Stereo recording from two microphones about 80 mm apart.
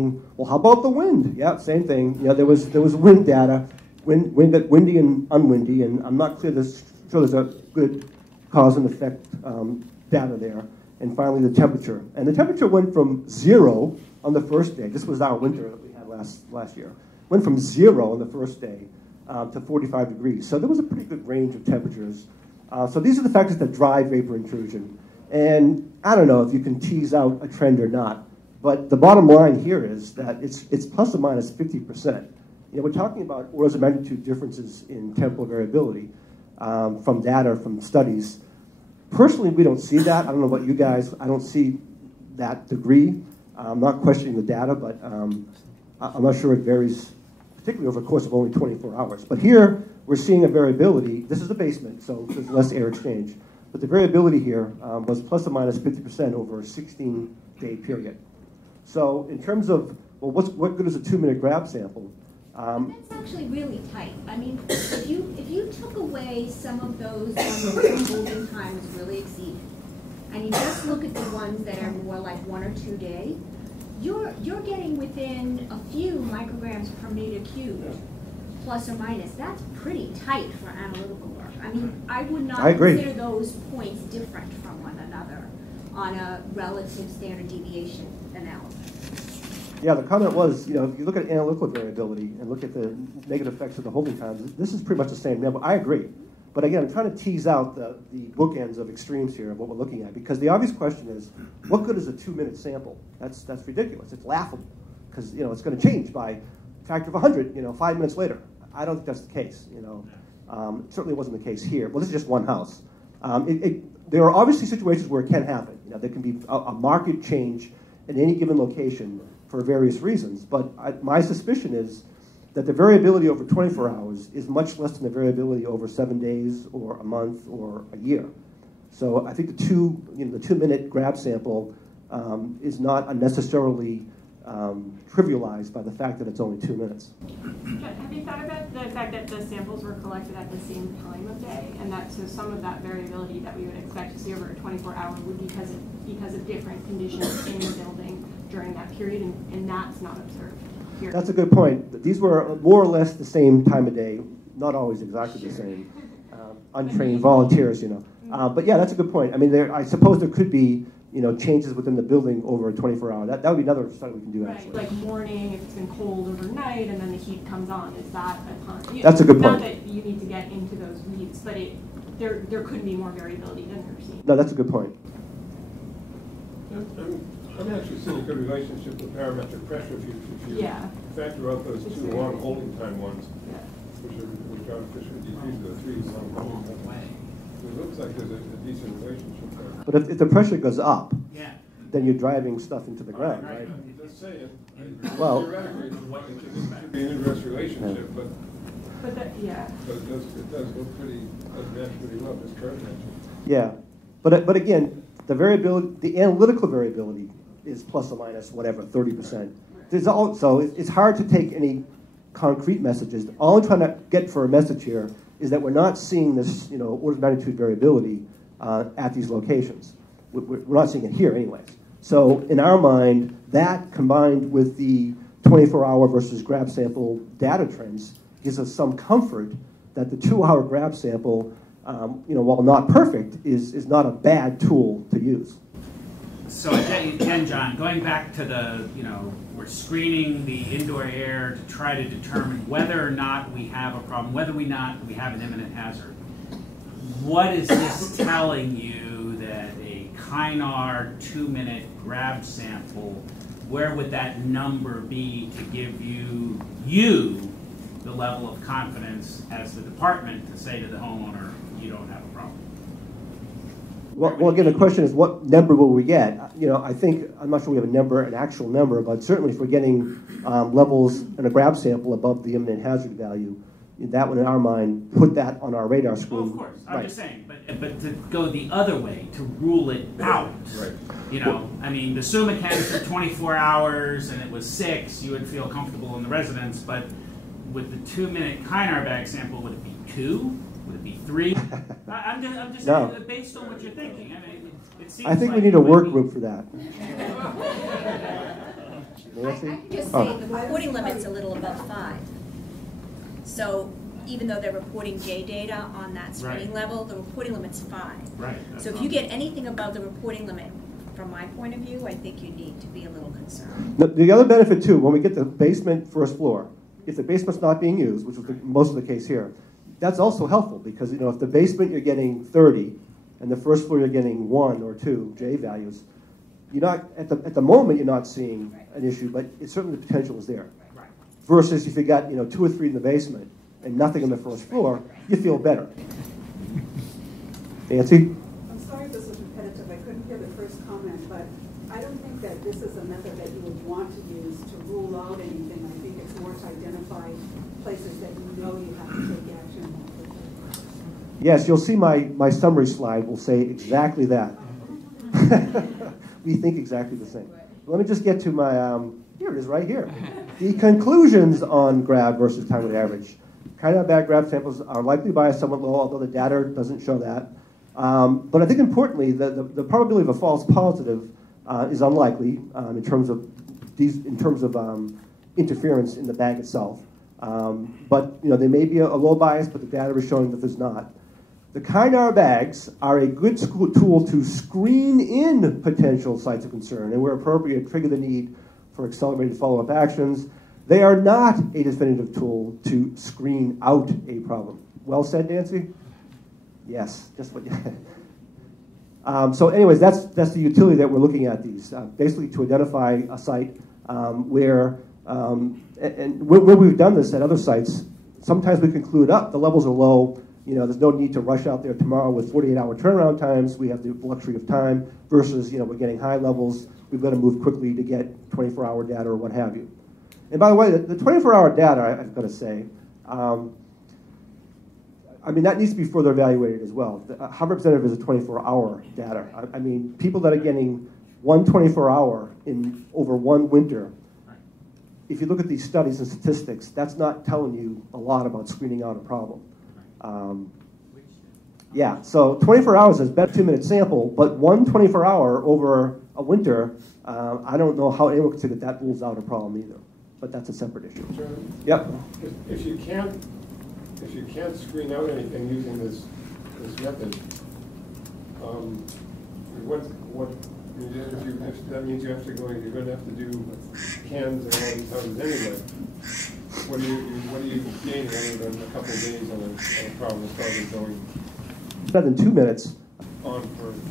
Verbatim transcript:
Well, how about the wind? Yeah, same thing. You know, there was there was wind data, wind, wind, windy and unwindy, and I'm not clear there's, sure there's a good cause and effect um, data there. And finally, the temperature. And the temperature went from zero on the first day. This was our winter that we had last last year. Went from zero on the first day uh, to forty-five degrees. So there was a pretty good range of temperatures. Uh, so these are the factors that drive vapor intrusion. And I don't know if you can tease out a trend or not, but the bottom line here is that it's, it's plus or minus fifty percent. You know, we're talking about orders of magnitude differences in temporal variability um, from data, from studies. Personally, we don't see that. I don't know about you guys. I don't see that degree. I'm not questioning the data, but um, I'm not sure it varies, particularly over a course of only twenty-four hours. But here, we're seeing a variability. This is the basement, so there's less air exchange. But the variability here um, was plus or minus fifty percent over a sixteen day period. So in terms of, well, what's, what good is a two-minute grab sample? Um, That's actually really tight. I mean, if you, if you took away some of those ones where holding time is really exceeded, and you just look at the ones that are more like one or two day, you're, you're getting within a few micrograms per meter cubed, plus or minus. That's pretty tight for analytical work. I mean, I would not I consider those points different from one another on a relative standard deviation analysis. Yeah, the comment was, you know, if you look at analytical variability and look at the negative effects of the holding times, this is pretty much the same level. I agree. But again, I'm trying to tease out the, the bookends of extremes here of what we're looking at, because the obvious question is, what good is a two-minute sample? That's, that's ridiculous. It's laughable, because, you know, it's going to change by a factor of one hundred, you know, five minutes later. I don't think that's the case, you know. Um, it certainly wasn't the case here. Well, this is just one house. Um, it, it, there are obviously situations where it can happen. You know, there can be a, a marked change in any given location for various reasons. But I, my suspicion is that the variability over twenty-four hours is much less than the variability over seven days or a month or a year. So I think the two, you know, the two-minute grab sample um, is not unnecessarily Um, trivialized by the fact that it's only two minutes. Have you thought about the fact that the samples were collected at the same time of day, and that so some of that variability that we would expect to see over a twenty-four hour would be because of, because of different conditions in the building during that period, and, and that's not observed here? That's a good point. These were more or less the same time of day, not always exactly the same. Um, untrained volunteers, you know. Uh, but yeah, that's a good point. I mean, there, I suppose there could be, you know, changes within the building over a twenty-four hour. That, that would be another study we can do, right. Actually. Like morning, if it's been cold overnight, and then the heat comes on, is that a ton? You That's know, a good point. Not that you need to get into those weeds, but it, there, there could be more variability than we're seeing. No, that's a good point. I'm, I'm actually seeing a good relationship with parametric pressure if you, if you yeah. factor out those it's two long holding time ones, yeah. which are which artificially decrease to the three long holding time. It looks like there's a, a decent relationship there. But if, if the pressure goes up, yeah. then you're driving stuff into the ground, right? right? Just saying. Well, theoretically, it could be an inverse relationship, yeah. but but that, yeah. But it does it does look pretty does match pretty well this curve matching. Yeah, but but again, the variability, the analytical variability is plus or minus whatever thirty percent. There's all so it's hard to take any concrete messages. All I'm trying to get for a message here is that we're not seeing this, you know, order of magnitude variability uh, at these locations. We're not seeing it here anyways. So in our mind, that combined with the twenty-four hour versus grab sample data trends gives us some comfort that the two hour grab sample, um, you know, while not perfect, is, is not a bad tool to use. So again, John, going back to the, you know, we're screening the indoor air to try to determine whether or not we have a problem, whether we not we have an imminent hazard. What is this telling you that a Kynar two-minute grab sample, where would that number be to give you, you the level of confidence as the department to say to the homeowner, you don't have a problem? Well, well, again, the question is, what number will we get? You know, I think, I'm not sure we have a number, an actual number, but certainly if we're getting um, levels in a grab sample above the imminent hazard value, that would, in our mind, put that on our radar screen. Well, of course, I'm right. just saying, but but to go the other way, to rule it out, right. you know, well, I mean, the SUMA can for twenty-four hours and it was six, you would feel comfortable in the residence, but with the two-minute Kynar bag sample, would it be two? Would it be three? I'm just, I'm just no. saying, based on what you're thinking. I mean, it, it seems I think like we need a work be... group for that. I, I can just oh. say the reporting limit's a little above five. So even though they're reporting J data on that screening right. level, the reporting limit's five. Right. So if you get anything above the reporting limit, from my point of view, I think you need to be a little concerned. The, the other benefit too, when we get the basement first floor, if the basement's not being used, which was the, most of the case here, that's also helpful because, you know, if the basement you're getting thirty and the first floor you're getting one or two J values, you're not, at the, at the moment you're not seeing right. an issue, but it, certainly the potential is there. Right. Versus if you got, you know, two or three in the basement and nothing on the first floor, you feel better. Nancy? I'm sorry if this was repetitive. I couldn't hear the first comment, but I don't think that this is a method that you would want to use to rule out anything. I think it's more to identify places that you know you have to take action. Yes, you'll see my, my summary slide will say exactly that. We think exactly the same. Let me just get to my, um, here it is right here. The conclusions on grab versus time weighted average. Kynar bag grab samples are likely biased somewhat low, although the data doesn't show that. Um, but I think importantly, the, the, the probability of a false positive uh, is unlikely um, in terms of, these, in terms of um, interference in the bag itself. Um, but you know, there may be a, a low bias, but the data is showing that there's not. The Kynar bags are a good tool to screen in potential sites of concern, and where appropriate, trigger the need for accelerated follow-up actions. They are not a definitive tool to screen out a problem. Well said, Nancy? Yes, just what you um, So anyways, that's, that's the utility that we're looking at these, uh, basically to identify a site um, where, um, and, and when we've done this at other sites, sometimes we conclude, up, oh, the levels are low, you know, there's no need to rush out there tomorrow with forty-eight hour turnaround times. We have the luxury of time versus, you know, we're getting high levels. We've got to move quickly to get twenty-four hour data or what have you. And by the way, the twenty-four hour data, I've got to say, um, I mean, that needs to be further evaluated as well. How representative is a twenty-four hour data? I, I mean, people that are getting one twenty-four hour in over one winter, if you look at these studies and statistics, that's not telling you a lot about screening out a problem. Um, yeah, so twenty-four hours is about a two minute sample, but one twenty-four hour over a winter, uh, I don't know how anyone can say that that rules out a problem either, but that's a separate issue. Charlie? Yep. If, if you can't, if you can't screen out anything using this this method, um, what what if you, if that means you have to go, you're going to have to do cans and all these others anyway. What do you what do you gain other than a couple of days on a, on a problem that's probably going better than two minutes on for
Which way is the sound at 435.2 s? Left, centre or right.
Right.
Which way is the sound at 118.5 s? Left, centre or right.
Right.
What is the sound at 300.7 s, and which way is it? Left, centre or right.
A woman's voice, centre.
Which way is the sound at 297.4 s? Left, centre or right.
Centre.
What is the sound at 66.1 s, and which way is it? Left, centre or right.
A woman's voice, centre.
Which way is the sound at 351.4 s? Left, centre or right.
Right.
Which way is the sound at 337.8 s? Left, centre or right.
Right.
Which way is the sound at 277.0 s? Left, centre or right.
Left.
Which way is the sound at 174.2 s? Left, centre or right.
Right.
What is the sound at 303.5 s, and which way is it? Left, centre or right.
A woman's voice, centre.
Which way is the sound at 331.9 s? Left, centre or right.
Right.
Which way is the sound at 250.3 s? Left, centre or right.
Left.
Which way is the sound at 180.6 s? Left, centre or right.
Centre.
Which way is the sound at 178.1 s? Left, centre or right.
Centre.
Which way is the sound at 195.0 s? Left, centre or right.
Centre.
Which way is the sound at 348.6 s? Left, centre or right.
Right.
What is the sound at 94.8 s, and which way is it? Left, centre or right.
A man's voice, right.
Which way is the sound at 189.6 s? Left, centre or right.
Right.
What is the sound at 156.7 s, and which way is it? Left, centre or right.
A man's voice, right.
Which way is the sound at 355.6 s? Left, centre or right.
Right.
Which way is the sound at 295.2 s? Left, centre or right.
Right.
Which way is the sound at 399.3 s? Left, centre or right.
Right.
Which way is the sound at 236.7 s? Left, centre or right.
Left.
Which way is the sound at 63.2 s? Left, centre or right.
Centre.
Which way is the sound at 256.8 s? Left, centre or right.
Left.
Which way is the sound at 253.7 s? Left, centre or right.
Left.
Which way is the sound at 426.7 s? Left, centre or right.
Right.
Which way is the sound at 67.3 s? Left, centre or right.
Right.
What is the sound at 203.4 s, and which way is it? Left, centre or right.
A man's voice, right.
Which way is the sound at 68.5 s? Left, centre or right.
Centre.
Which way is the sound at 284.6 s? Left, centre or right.
Left.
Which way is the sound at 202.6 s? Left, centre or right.
Left.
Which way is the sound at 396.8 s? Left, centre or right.
Right.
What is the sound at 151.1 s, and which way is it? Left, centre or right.
A man's voice, right.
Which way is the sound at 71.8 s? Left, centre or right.
Centre.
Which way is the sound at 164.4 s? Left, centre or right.
Centre.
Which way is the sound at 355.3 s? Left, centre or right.
Right.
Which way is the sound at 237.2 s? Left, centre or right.
Left.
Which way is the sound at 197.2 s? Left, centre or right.
Centre.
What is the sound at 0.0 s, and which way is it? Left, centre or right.
A man's voice, right.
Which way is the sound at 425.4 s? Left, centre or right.
Right.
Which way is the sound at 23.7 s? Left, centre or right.
Right.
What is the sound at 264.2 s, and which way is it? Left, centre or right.
Speech, right.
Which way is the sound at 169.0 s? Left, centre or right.
Right.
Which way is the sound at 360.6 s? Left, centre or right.
Right.